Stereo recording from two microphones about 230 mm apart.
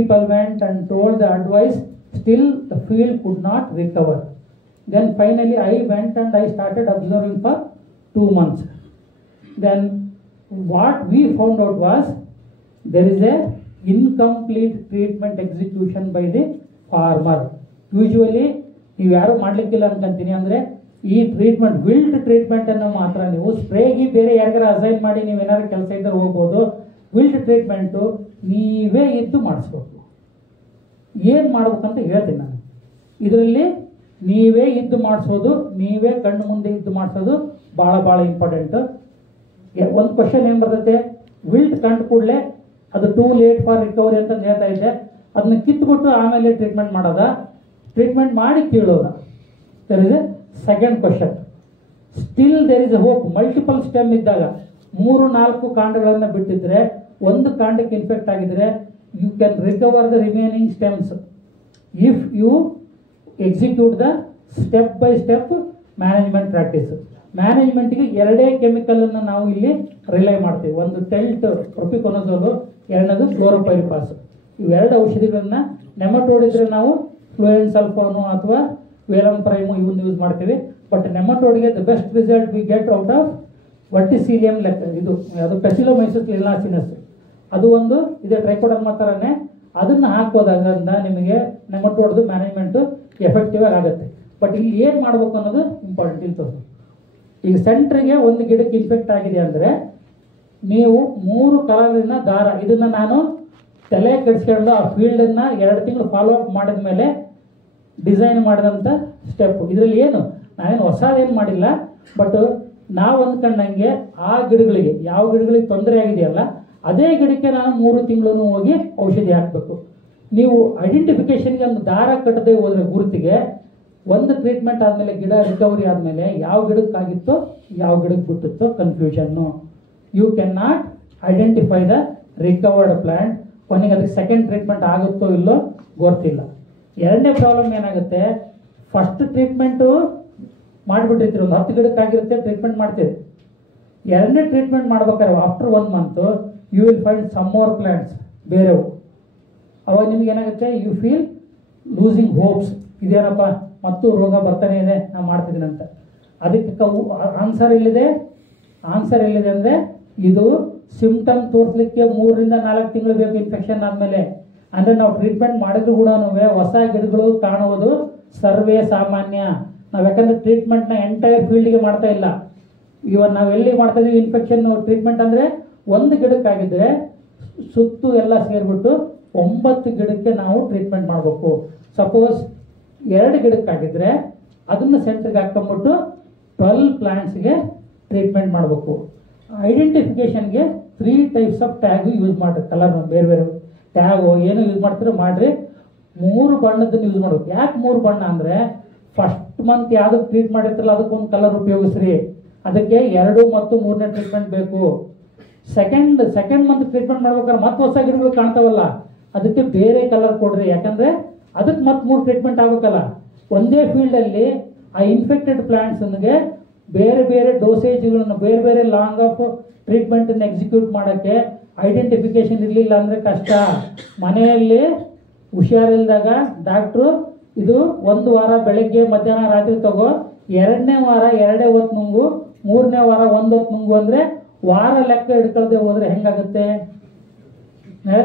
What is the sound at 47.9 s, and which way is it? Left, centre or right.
Speech, left.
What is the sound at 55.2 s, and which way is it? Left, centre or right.
Speech, left.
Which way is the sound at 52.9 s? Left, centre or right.
Left.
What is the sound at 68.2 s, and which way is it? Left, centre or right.
Speech, left.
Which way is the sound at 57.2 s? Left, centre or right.
Left.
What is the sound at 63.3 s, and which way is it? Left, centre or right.
Speech, left.